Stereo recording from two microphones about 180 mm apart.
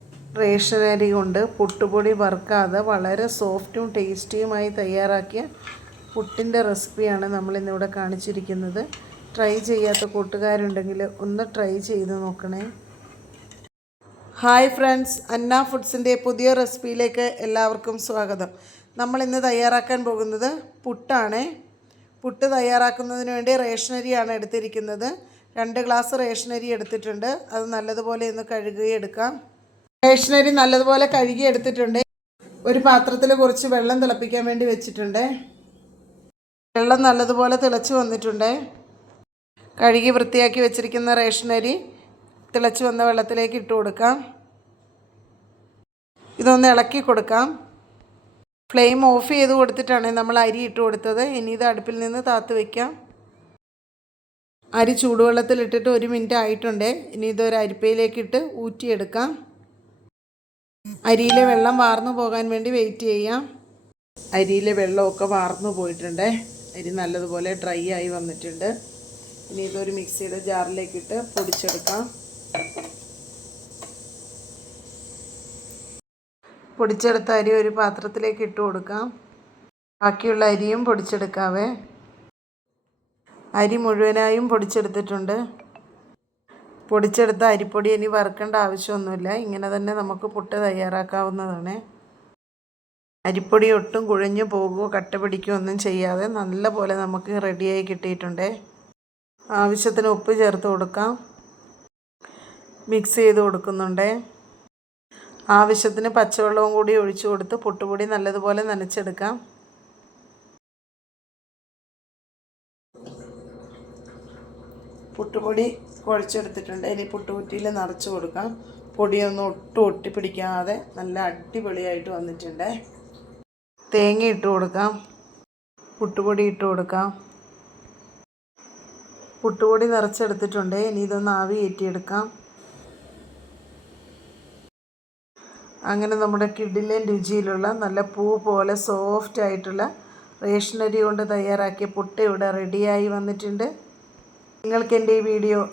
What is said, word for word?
Ration അരി കൊണ്ട് പുട്ടുപൊടി വറുക്കാതെ വളരെ സോഫ്റ്റും ടേസ്റ്റിയുമായി തയ്യാറാക്കിയ പുട്ടിൻ്റെ റെസിപ്പിയാണ് നമ്മളിന്നിവിടെ കാണിച്ചിരിക്കുന്നത്. ട്രൈ ചെയ്യാത്ത കൂട്ടുകാരുണ്ടെങ്കിൽ ഒന്ന് ട്രൈ ചെയ്ത് നോക്കണേ. ഹായ് ഫ്രണ്ട്സ്, അന്ന ഫുഡ്സിൻ്റെ പുതിയ റെസിപ്പിയിലേക്ക് എല്ലാവർക്കും സ്വാഗതം. നമ്മളിന്ന് തയ്യാറാക്കാൻ പോകുന്നത് പുട്ടാണ്. പുട്ട് തയ്യാറാക്കുന്നതിന് വേണ്ടി റേഷൻ അരിയാണ് എടുത്തിരിക്കുന്നത്. രണ്ട് ഗ്ലാസ് റേഷൻ അരി എടുത്തിട്ടുണ്ട്. അത് നല്ലതുപോലെ ഒന്ന് കഴുകിയെടുക്കാം. റേഷൻ അരി നല്ലതുപോലെ കഴുകി എടുത്തിട്ടുണ്ട്. ഒരു പാത്രത്തിൽ കുറച്ച് വെള്ളം തിളപ്പിക്കാൻ വേണ്ടി വെച്ചിട്ടുണ്ട്. വെള്ളം നല്ലതുപോലെ തിളച്ച് വന്നിട്ടുണ്ട്. കഴുകി വൃത്തിയാക്കി വെച്ചിരിക്കുന്ന റേഷൻ അരി തിളച്ച് വന്ന വെള്ളത്തിലേക്ക് ഇട്ട് കൊടുക്കാം. ഇതൊന്ന് ഇളക്കി കൊടുക്കാം. ഫ്ലെയിം ഓഫ് ചെയ്ത് കൊടുത്തിട്ടാണ് നമ്മൾ അരി ഇട്ട് കൊടുത്തത്. ഇനി ഇത് അടുപ്പിൽ നിന്ന് താത്ത് വയ്ക്കാം. അരി ചൂടുവെള്ളത്തിലിട്ടിട്ട് ഒരു മിനിറ്റ് ആയിട്ടുണ്ട്. ഇനി ഇതൊരു അരിപ്പയിലേക്കിട്ട് ഊറ്റിയെടുക്കാം. അരിയിലെ വെള്ളം വാർന്നു പോകാൻ വേണ്ടി വെയിറ്റ് ചെയ്യാം. അരിയിലെ വെള്ളമൊക്കെ വാർന്നു പോയിട്ടുണ്ട്. അരി നല്ലതുപോലെ ഡ്രൈ ആയി വന്നിട്ടുണ്ട്. ഇനി ഇതൊരു മിക്സിയുടെ ജാറിലേക്കിട്ട് പൊടിച്ചെടുക്കാം. പൊടിച്ചെടുത്ത അരി ഒരു പാത്രത്തിലേക്ക് ഇട്ട് കൊടുക്കാം. ബാക്കിയുള്ള അരിയും പൊടിച്ചെടുക്കാവേ. അരി മുഴുവനായും പൊടിച്ചെടുത്തിട്ടുണ്ട്. പൊടിച്ചെടുത്ത അരിപ്പൊടി ഇനി വറുക്കേണ്ട ആവശ്യമൊന്നുമില്ല. ഇങ്ങനെ തന്നെ നമുക്ക് പുട്ട് തയ്യാറാക്കാവുന്നതാണ്. അരിപ്പൊടി ഒട്ടും കുഴഞ്ഞു പോകുകയോ കട്ട പിടിക്കുകയോ ഒന്നും ചെയ്യാതെ നല്ല പോലെ നമുക്ക് റെഡിയായി കിട്ടിയിട്ടുണ്ട്. ആവശ്യത്തിന് ഉപ്പ് ചേർത്ത് കൊടുക്കാം. മിക്സ് ചെയ്ത് കൊടുക്കുന്നുണ്ട്. ആവശ്യത്തിന് പച്ചവെള്ളവും കൂടി ഒഴിച്ചു കൊടുത്ത് പുട്ടുപൊടി നല്ലതുപോലെ നനച്ചെടുക്കാം. പുട്ടുപൊടി കുഴച്ചെടുത്തിട്ടുണ്ട്. ഇനി പുട്ടുകുറ്റിയിൽ നിറച്ച് കൊടുക്കാം. പൊടിയൊന്നും ഒട്ടും ഒട്ടിപ്പിടിക്കാതെ നല്ല അടിപൊളിയായിട്ട് വന്നിട്ടുണ്ട്. തേങ്ങ ഇട്ട് കൊടുക്കാം. പുട്ടുപൊടി ഇട്ട് കൊടുക്കാം. പുട്ടുപൊടി നിറച്ചെടുത്തിട്ടുണ്ട്. ഇനി ഇതൊന്ന് ആവി കയറ്റിയെടുക്കാം. അങ്ങനെ നമ്മുടെ കിഡിലെ രുചിയിലുള്ള നല്ല പൂ പോലെ സോഫ്റ്റ് ആയിട്ടുള്ള റേഷൻ അരി കൊണ്ട് തയ്യാറാക്കിയ പുട്ട് ഇവിടെ റെഡിയായി വന്നിട്ടുണ്ട്. നിങ്ങൾക്ക് എൻ്റെ ഈ വീഡിയോ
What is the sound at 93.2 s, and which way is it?
Speech, 5° right (ahead or behind).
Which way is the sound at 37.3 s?
5° right (ahead or behind).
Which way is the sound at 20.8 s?
5° right (ahead or behind).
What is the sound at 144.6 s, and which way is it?
Speech, 5° left (ahead or behind).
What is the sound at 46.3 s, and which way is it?
Speech, 10° right (ahead or behind).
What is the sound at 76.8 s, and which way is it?
Speech, centre (ahead or behind).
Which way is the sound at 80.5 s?
Centre (ahead or behind).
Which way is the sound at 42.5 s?
10° right (ahead or behind).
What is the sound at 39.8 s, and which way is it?
Speech, 10° right (ahead or behind).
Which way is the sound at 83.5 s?
10° right (ahead or behind).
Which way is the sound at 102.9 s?
10° right (ahead or behind).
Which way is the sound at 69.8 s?
15° left (ahead or behind).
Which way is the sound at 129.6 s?
10° left (ahead or behind).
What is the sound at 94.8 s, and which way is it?
Speech, centre (ahead or behind).